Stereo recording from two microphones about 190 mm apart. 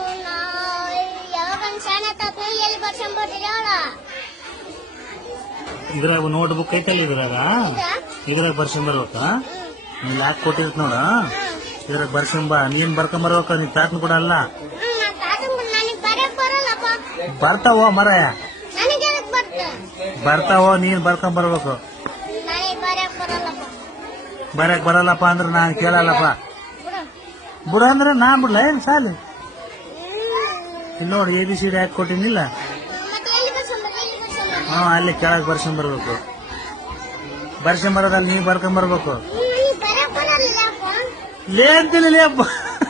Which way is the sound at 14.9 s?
Centre (ahead or behind).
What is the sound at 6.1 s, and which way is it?
Speech, 25° left (ahead or behind).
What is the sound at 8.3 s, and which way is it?
Speech, 25° left (ahead or behind).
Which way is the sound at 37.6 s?
15° left (ahead or behind).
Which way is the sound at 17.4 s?
20° left (ahead or behind).